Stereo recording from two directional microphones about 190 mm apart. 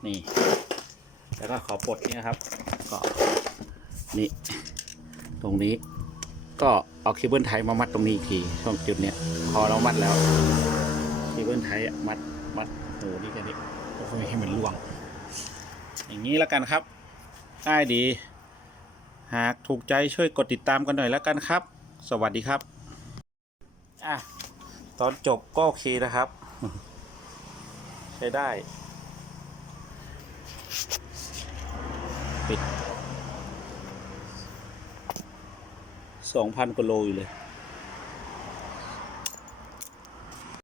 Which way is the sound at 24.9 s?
25° right (ahead or behind).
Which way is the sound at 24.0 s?
15° right (ahead or behind).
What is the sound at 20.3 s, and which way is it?
Speech, 5° right (ahead or behind).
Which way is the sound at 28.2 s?
20° right (ahead or behind).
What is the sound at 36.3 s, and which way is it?
Speech, 5° left (ahead or behind).